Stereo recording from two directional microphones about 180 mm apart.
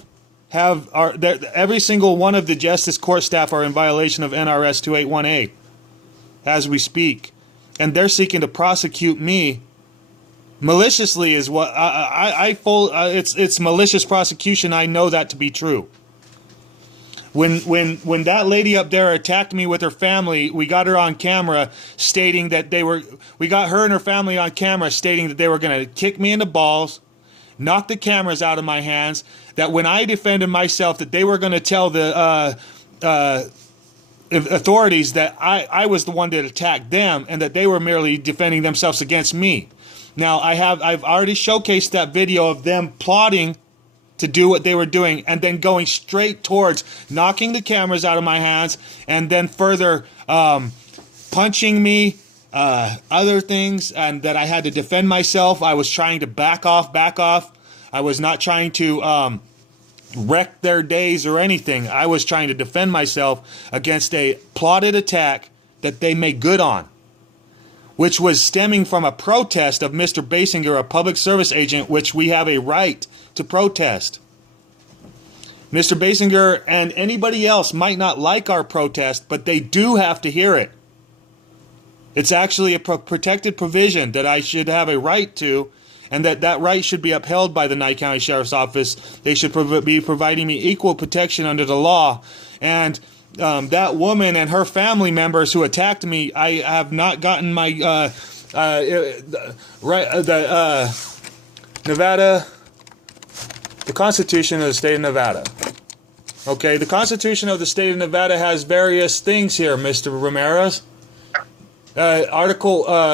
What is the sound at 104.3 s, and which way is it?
Speech, 25° right (ahead or behind).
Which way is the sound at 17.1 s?
35° right (ahead or behind).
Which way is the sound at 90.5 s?
30° right (ahead or behind).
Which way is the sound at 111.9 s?
30° right (ahead or behind).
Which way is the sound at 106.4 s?
30° right (ahead or behind).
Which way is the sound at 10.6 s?
35° right (ahead or behind).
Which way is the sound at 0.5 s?
35° right (ahead or behind).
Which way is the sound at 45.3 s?
30° right (ahead or behind).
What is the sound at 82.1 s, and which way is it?
Speech, 35° right (ahead or behind).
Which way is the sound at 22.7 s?
30° right (ahead or behind).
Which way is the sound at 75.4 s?
30° right (ahead or behind).